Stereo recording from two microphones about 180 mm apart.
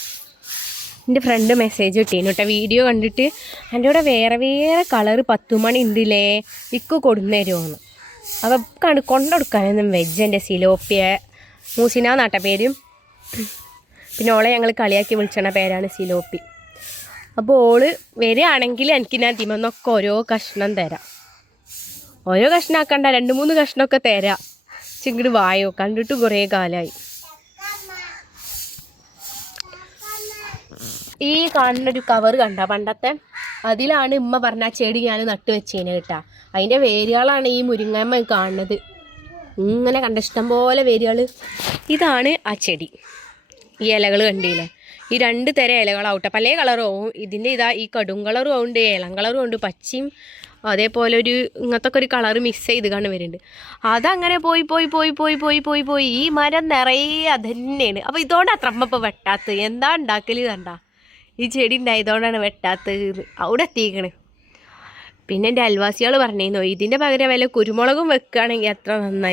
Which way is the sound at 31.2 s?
5° right (ahead or behind).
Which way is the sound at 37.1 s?
25° right (ahead or behind).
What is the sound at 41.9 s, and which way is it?
A woman's voice, 10° right (ahead or behind).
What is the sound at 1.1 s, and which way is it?
Speech, 5° right (ahead or behind).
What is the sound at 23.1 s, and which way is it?
Speech, centre (ahead or behind).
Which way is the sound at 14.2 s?
10° right (ahead or behind).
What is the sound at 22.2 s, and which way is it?
Speech, centre (ahead or behind).